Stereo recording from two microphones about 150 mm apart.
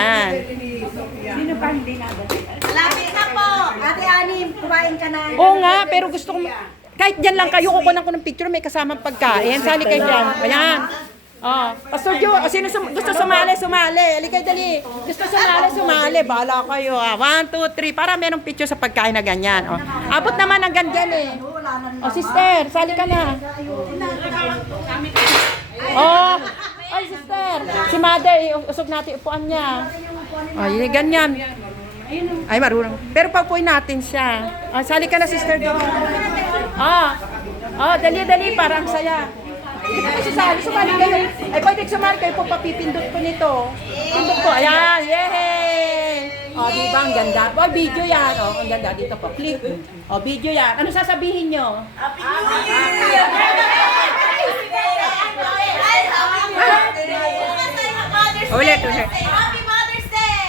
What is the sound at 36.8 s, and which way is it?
A woman's voice, 10° left (ahead or behind).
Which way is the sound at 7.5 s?
15° right (ahead or behind).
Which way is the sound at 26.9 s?
10° left (ahead or behind).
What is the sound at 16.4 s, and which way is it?
Speech, 15° right (ahead or behind).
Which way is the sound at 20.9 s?
25° left (ahead or behind).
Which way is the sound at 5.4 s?
Centre (ahead or behind).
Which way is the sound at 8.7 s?
5° right (ahead or behind).